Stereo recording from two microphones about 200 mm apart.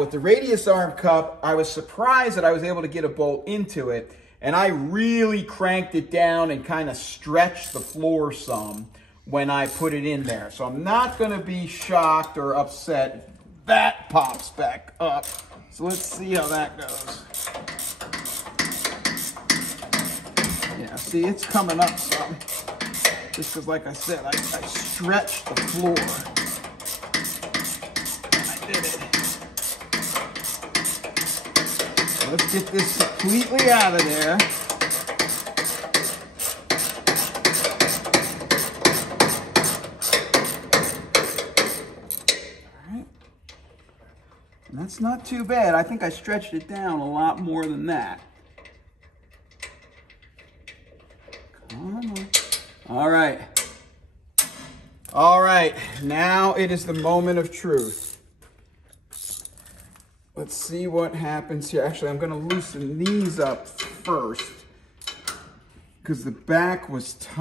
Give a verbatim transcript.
With the Radius Arm Cup, I was surprised that I was able to get a bolt into it, and I really cranked it down and kind of stretched the floor some when I put it in there. So I'm not going to be shocked or upset if that pops back up. So let's see how that goes. Yeah, see, it's coming up some. Just because, like I said, I, I stretched the floor. And I did it. Let's get this completely out of there. All right. And that's not too bad. I think I stretched it down a lot more than that. Come on. All right. All right. Now it is the moment of truth. Let's see what happens here. Actually, I'm going to loosen these up first because the back was tight.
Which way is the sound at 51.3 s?
Centre (ahead or behind).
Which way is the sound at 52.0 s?
Centre (ahead or behind).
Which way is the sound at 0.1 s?
20° right (ahead or behind).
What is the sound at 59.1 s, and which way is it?
Mechanisms, centre (ahead or behind).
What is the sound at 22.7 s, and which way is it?
Dishes, centre (ahead or behind).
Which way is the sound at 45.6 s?
15° right (ahead or behind).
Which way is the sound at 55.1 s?
Centre (ahead or behind).